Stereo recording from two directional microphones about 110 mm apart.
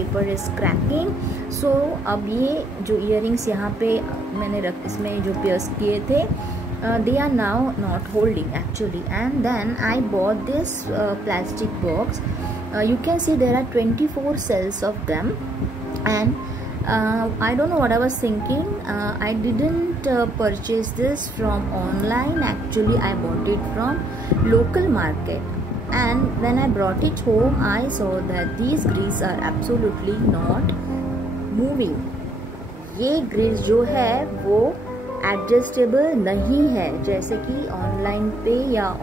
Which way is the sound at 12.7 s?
25° right (ahead or behind).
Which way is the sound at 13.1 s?
40° right (ahead or behind).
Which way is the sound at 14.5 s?
30° right (ahead or behind).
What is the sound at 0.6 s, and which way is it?
Speech, 15° right (ahead or behind).